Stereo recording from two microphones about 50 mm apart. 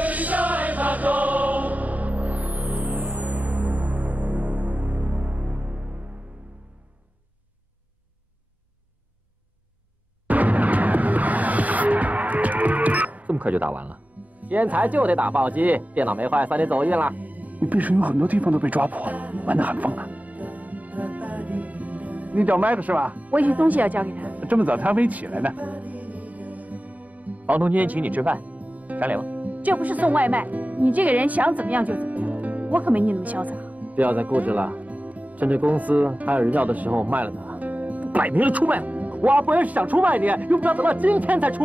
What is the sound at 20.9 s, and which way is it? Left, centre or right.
Music, right.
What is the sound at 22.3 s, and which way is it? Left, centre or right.
Speech, right.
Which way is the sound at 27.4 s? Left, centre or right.
Right.